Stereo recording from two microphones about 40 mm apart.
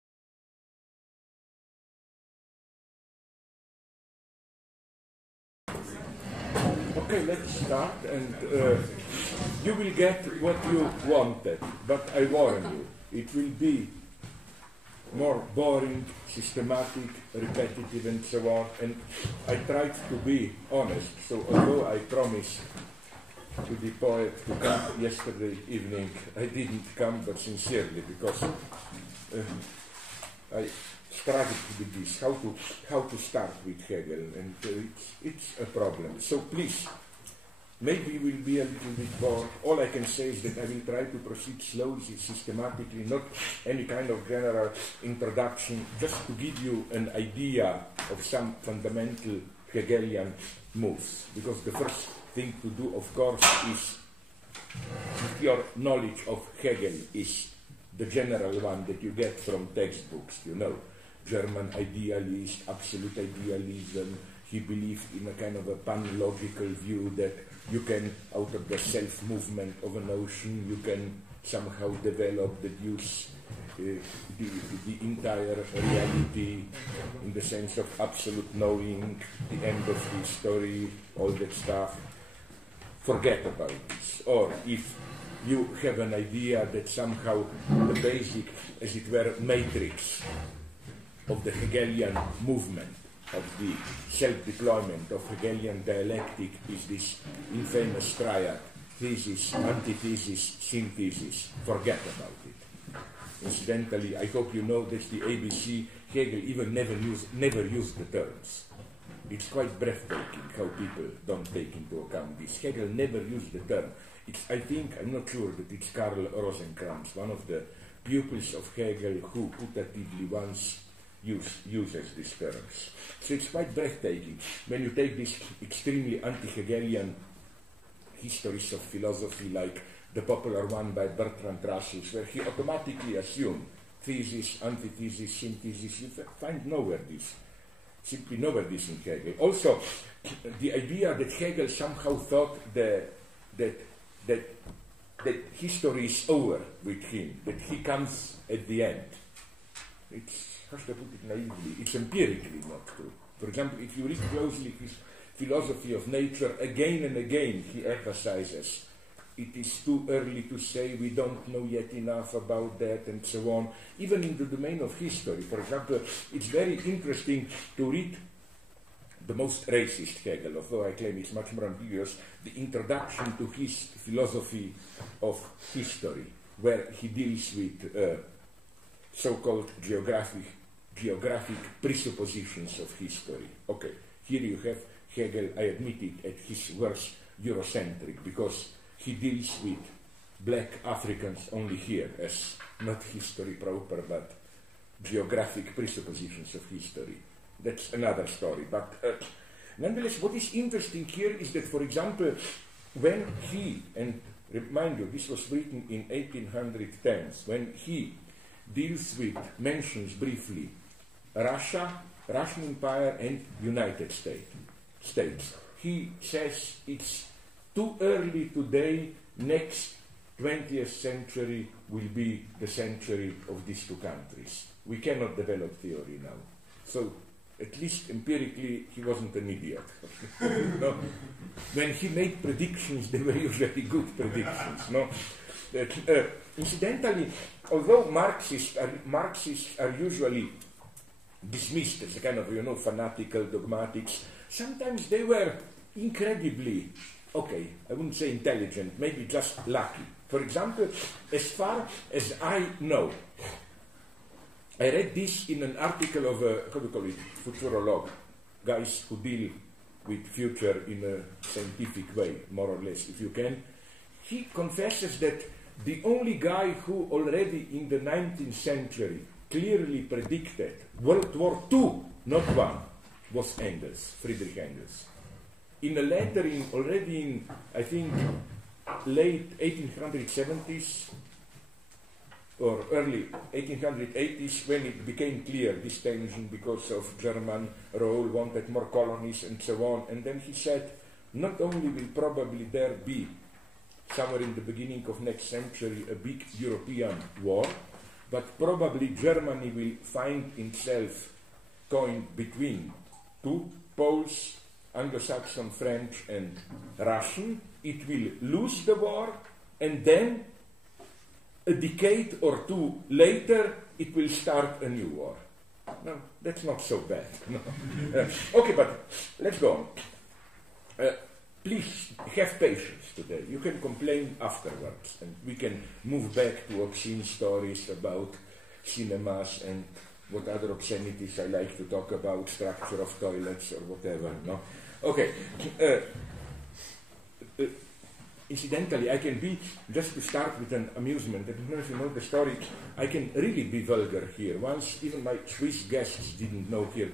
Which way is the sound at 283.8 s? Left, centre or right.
Right.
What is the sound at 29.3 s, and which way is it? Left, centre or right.
Speech, right.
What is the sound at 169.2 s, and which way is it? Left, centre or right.
Speech, right.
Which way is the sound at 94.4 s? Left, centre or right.
Right.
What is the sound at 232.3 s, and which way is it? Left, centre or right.
Speech, right.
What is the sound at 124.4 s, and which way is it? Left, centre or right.
Speech, right.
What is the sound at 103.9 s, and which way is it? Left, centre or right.
Speech, right.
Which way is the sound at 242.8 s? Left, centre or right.
Right.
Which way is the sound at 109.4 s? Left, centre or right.
Right.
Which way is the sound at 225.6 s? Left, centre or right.
Right.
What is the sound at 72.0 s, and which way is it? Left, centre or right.
Speech, right.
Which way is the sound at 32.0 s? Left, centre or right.
Right.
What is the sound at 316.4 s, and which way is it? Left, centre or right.
Speech, right.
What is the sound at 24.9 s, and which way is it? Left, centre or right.
Speech, right.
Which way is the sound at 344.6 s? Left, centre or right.
Right.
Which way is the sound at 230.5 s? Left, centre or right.
Right.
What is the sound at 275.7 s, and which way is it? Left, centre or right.
A man's voice, right.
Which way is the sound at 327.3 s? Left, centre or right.
Right.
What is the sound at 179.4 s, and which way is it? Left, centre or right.
Speech, right.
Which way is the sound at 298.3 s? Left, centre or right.
Right.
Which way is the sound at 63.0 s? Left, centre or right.
Right.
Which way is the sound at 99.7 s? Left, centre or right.
Right.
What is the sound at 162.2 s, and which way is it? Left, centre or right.
Speech, right.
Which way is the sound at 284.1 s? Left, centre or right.
Right.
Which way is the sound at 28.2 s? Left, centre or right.
Right.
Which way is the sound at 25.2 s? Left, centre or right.
Right.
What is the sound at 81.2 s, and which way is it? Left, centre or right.
Speech, right.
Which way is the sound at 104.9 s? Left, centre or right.
Right.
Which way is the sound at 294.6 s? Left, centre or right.
Right.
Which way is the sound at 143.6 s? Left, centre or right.
Right.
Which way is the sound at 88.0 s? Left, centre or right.
Right.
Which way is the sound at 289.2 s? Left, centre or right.
Right.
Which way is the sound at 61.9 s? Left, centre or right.
Right.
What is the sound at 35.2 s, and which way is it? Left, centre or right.
Speech, right.